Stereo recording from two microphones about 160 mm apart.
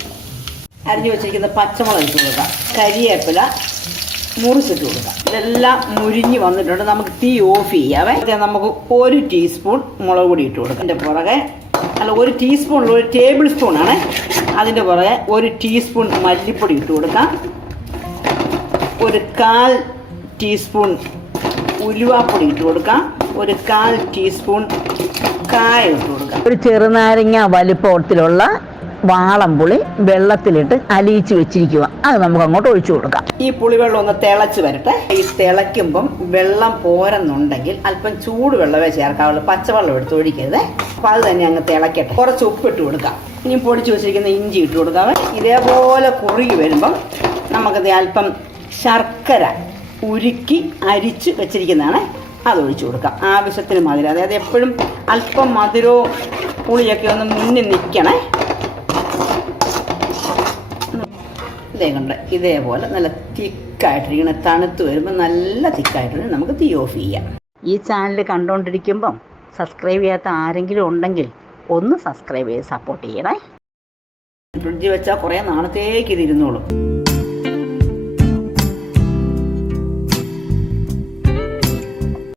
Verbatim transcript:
അരിഞ്ഞു വെച്ചിരിക്കുന്ന പച്ചമുളക് ഇട്ട് കൊടുക്കാം, കരിവേപ്പില മുറിച്ചിട്ട് കൊടുക്കാം. ഇതെല്ലാം മുരിഞ്ഞ് വന്നിട്ടുണ്ട്. നമുക്ക് തീ ഓഫ് ചെയ്യാവേ. നമുക്ക് ഒരു ടീസ്പൂൺ മുളക് പൊടി ഇട്ട് കൊടുക്കാം. അതിൻ്റെ പുറകെ അല്ല ഒരു ടീസ്പൂൺ ഒരു ടേബിൾ സ്പൂണാണ്. അതിൻ്റെ പുറകെ ഒരു ടീസ്പൂൺ മല്ലിപ്പൊടി ഇട്ട് കൊടുക്കാം. ഒരു കാൽ ടീസ്പൂൺ ഉലുവാപ്പൊടി ഇട്ട് കൊടുക്കാം. ഒരു കാൽ ടീസ്പൂൺ കായം ഇട്ട് കൊടുക്കാം. ഒരു ചെറുനാരങ്ങ വലിപ്പത്തിലുള്ള വാളംപുളി വെള്ളത്തിലിട്ട് അലിയിച്ച് വെച്ചിരിക്കുക. അത് നമുക്ക് അങ്ങോട്ട് ഒഴിച്ചു കൊടുക്കാം. ഈ പുളിവെള്ളം ഒന്ന് തിളച്ച് വരട്ടെ. ഈ തിളയ്ക്കുമ്പം വെള്ളം പോരെന്നുണ്ടെങ്കിൽ അല്പം ചൂടുവെള്ളമേ ചേർക്കാവുള്ളൂ, പച്ചവെള്ളം എടുത്ത് ഒഴിക്കരുത്. അപ്പം അത് തന്നെ അങ്ങ് തിളക്കട്ടെ. കുറച്ച് ഉപ്പിട്ട് കൊടുക്കാം. ഇനി പൊടിച്ച് വെച്ചിരിക്കുന്ന ഇഞ്ചി ഇട്ട് കൊടുക്കാം. ഇതേപോലെ കുറുകി വരുമ്പം നമുക്കത് അല്പം ശർക്കര ഉരുക്കി അരിച്ച് വെച്ചിരിക്കുന്നതാണ്, അത് ഒഴിച്ചു കൊടുക്കാം. ആവശ്യത്തിന് മധുരം, അതായത് എപ്പോഴും അല്പം മധുരവും പുളിയൊക്കെ ഒന്ന് മുന്നിൽ നിൽക്കണേ. ഇതേ കണ്ട് ഇതേപോലെ നല്ല തിക്കായിട്ടിരിക്കണം. തണുത്ത് വരുമ്പോൾ നല്ല തിക്കായിട്ടിരിക്കണം. നമുക്ക് തീ ഓഫ് ചെയ്യാം. ഈ ചാനൽ കണ്ടുകൊണ്ടിരിക്കുമ്പം സബ്സ്ക്രൈബ് ചെയ്യാത്ത ആരെങ്കിലും ഉണ്ടെങ്കിൽ ഒന്ന് സബ്സ്ക്രൈബ് ചെയ്ത് സപ്പോർട്ട് ചെയ്യണേ. ഫ്രിഡ്ജിൽ വെച്ചാൽ കുറേ നാളത്തേക്ക് ഇത് ഇരുന്നോളും.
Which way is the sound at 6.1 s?
Centre (ahead or behind).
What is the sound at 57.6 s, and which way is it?
Speech, 5° right (ahead or behind).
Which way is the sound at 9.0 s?
10° right (ahead or behind).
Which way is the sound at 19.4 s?
10° right (ahead or behind).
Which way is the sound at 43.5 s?
10° right (ahead or behind).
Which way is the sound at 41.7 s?
25° right (ahead or behind).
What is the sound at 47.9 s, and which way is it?
Speech, 10° right (ahead or behind).